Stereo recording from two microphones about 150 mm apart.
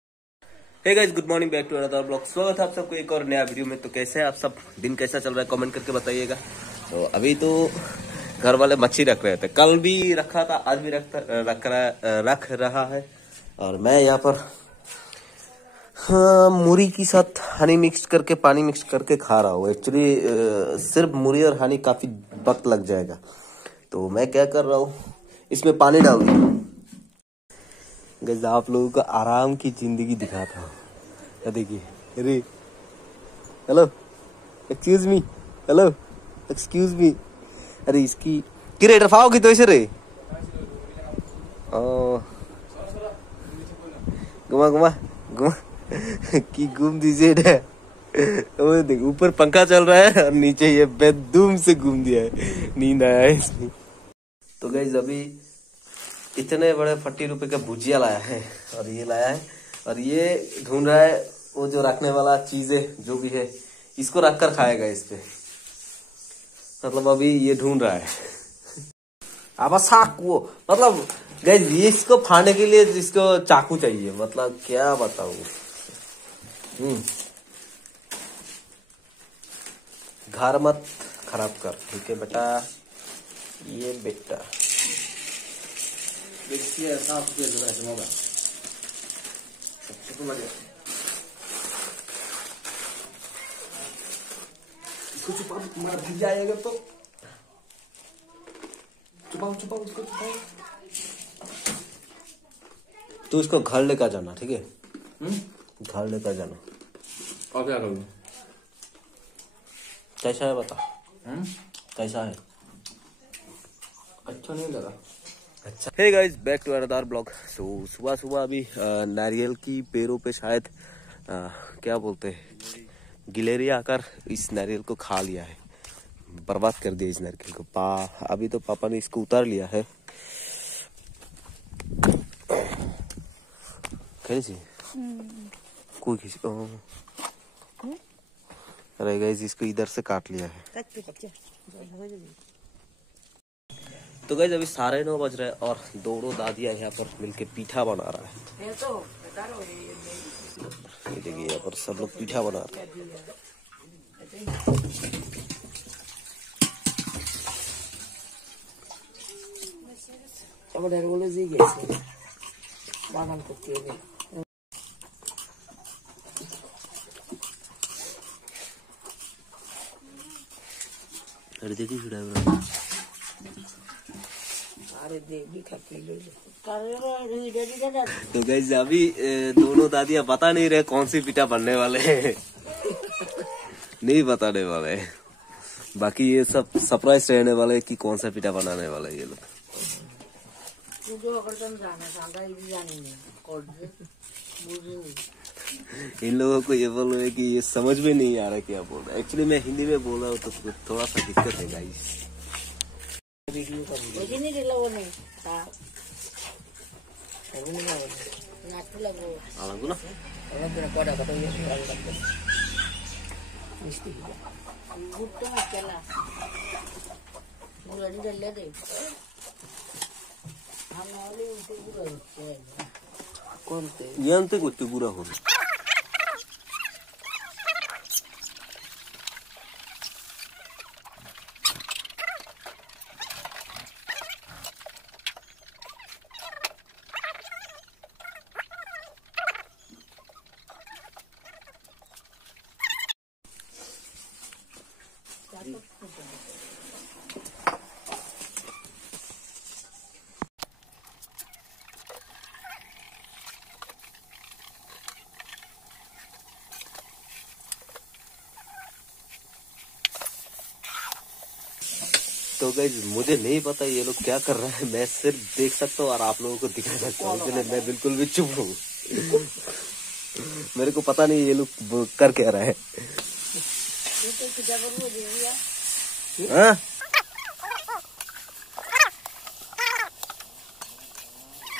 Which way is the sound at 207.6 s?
70° left (ahead or behind).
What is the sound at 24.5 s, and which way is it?
Speech, 30° right (ahead or behind).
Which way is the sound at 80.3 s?
Centre (ahead or behind).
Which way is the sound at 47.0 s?
5° left (ahead or behind).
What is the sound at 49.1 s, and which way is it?
A man's voice, centre (ahead or behind).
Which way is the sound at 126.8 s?
30° right (ahead or behind).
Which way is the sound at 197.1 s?
25° right (ahead or behind).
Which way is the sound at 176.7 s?
40° left (ahead or behind).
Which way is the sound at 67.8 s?
Centre (ahead or behind).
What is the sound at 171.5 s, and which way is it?
Speech, centre (ahead or behind).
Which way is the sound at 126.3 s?
20° left (ahead or behind).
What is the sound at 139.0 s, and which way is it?
Speech, 15° right (ahead or behind).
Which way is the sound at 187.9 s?
20° left (ahead or behind).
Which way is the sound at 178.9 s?
5° left (ahead or behind).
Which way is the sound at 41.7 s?
5° left (ahead or behind).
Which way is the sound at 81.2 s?
10° right (ahead or behind).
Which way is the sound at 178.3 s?
60° left (ahead or behind).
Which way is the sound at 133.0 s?
20° right (ahead or behind).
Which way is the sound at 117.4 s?
10° left (ahead or behind).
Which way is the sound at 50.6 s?
5° left (ahead or behind).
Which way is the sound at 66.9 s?
25° left (ahead or behind).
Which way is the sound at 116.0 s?
10° left (ahead or behind).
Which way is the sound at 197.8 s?
45° right (ahead or behind).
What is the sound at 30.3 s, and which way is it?
Speech, 10° left (ahead or behind).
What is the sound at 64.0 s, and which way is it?
A man's voice, centre (ahead or behind).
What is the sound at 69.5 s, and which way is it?
Speech, centre (ahead or behind).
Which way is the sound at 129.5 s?
15° left (ahead or behind).